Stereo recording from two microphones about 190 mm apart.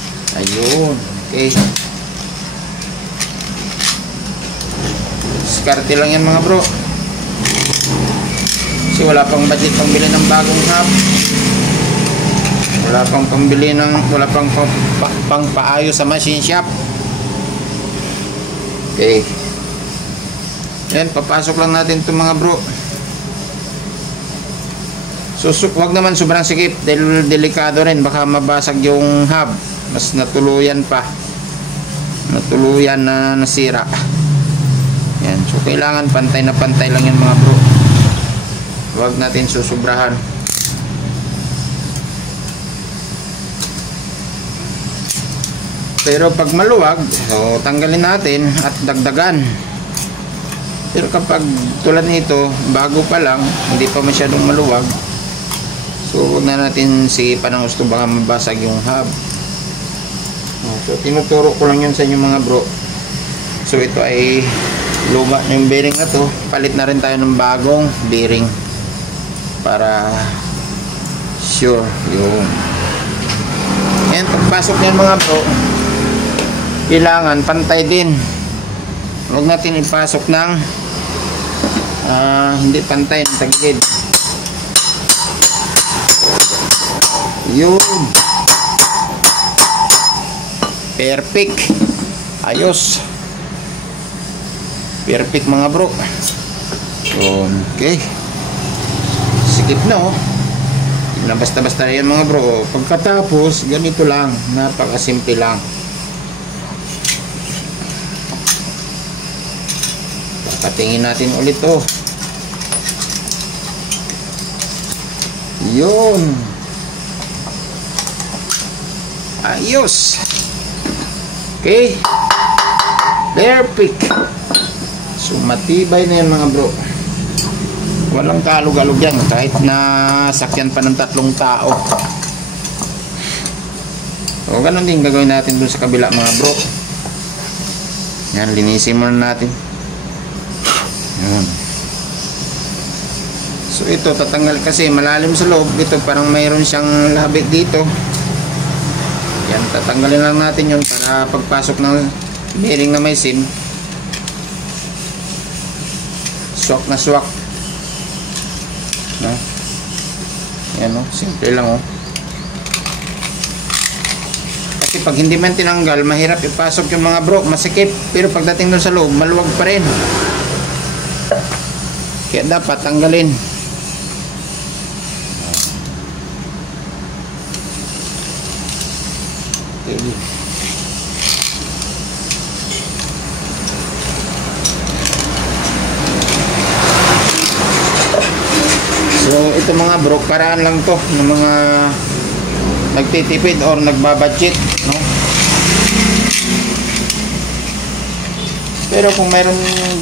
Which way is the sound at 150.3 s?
65° right (ahead or behind).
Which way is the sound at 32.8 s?
60° right (ahead or behind).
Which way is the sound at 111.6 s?
60° right (ahead or behind).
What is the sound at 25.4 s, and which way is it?
Speech, 55° right (ahead or behind).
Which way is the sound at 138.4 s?
60° right (ahead or behind).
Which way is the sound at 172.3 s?
45° right (ahead or behind).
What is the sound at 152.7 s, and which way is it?
Speech, 65° right (ahead or behind).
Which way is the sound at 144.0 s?
65° right (ahead or behind).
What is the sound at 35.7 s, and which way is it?
Speech, 55° right (ahead or behind).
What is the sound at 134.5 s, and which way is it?
Speech, 60° right (ahead or behind).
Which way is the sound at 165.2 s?
65° right (ahead or behind).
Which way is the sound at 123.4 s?
60° right (ahead or behind).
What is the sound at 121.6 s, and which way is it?
Speech, 60° right (ahead or behind).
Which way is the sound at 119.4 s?
60° right (ahead or behind).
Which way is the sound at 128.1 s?
45° right (ahead or behind).